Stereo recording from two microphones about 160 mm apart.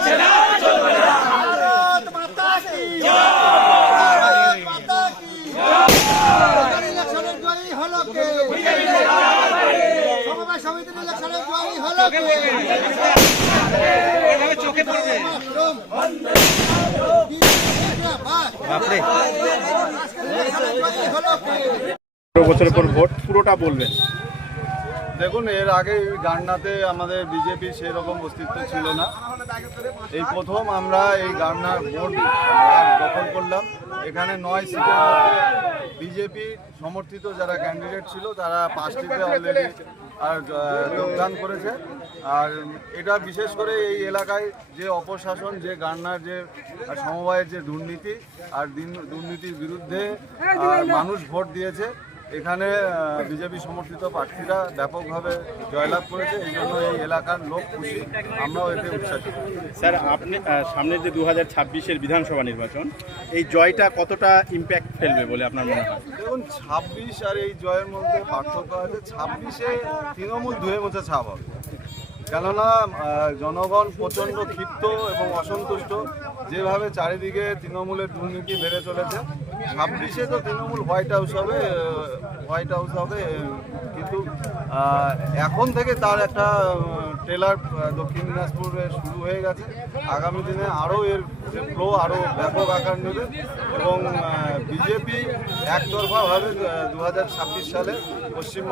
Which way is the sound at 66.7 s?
Centre (ahead or behind).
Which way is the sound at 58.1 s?
60° left (ahead or behind).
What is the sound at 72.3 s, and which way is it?
Speech, centre (ahead or behind).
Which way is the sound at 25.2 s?
5° right (ahead or behind).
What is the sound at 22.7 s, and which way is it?
Speech, 50° left (ahead or behind).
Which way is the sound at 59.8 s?
55° left (ahead or behind).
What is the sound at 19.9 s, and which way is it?
Chatter, 20° right (ahead or behind).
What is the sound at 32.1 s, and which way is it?
Speech, 20° left (ahead or behind).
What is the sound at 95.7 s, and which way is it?
Speech, centre (ahead or behind).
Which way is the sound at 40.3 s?
10° right (ahead or behind).